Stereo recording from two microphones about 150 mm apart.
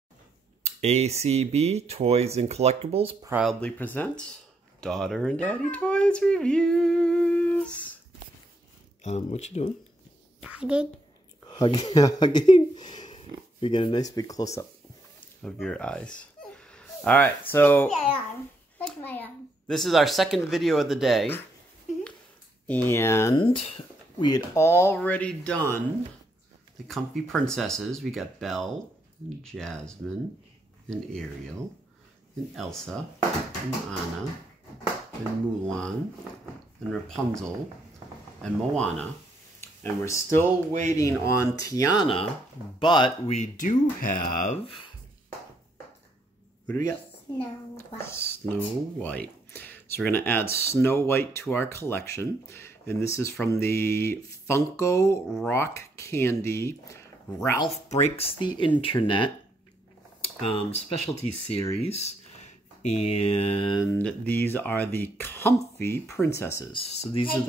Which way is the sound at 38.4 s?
5° left (ahead or behind).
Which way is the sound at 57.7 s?
45° left (ahead or behind).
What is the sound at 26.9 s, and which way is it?
Speech, 5° left (ahead or behind).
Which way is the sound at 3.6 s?
10° left (ahead or behind).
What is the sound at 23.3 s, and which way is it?
Speech, 35° left (ahead or behind).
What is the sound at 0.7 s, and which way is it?
Speech, 45° right (ahead or behind).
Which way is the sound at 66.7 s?
45° left (ahead or behind).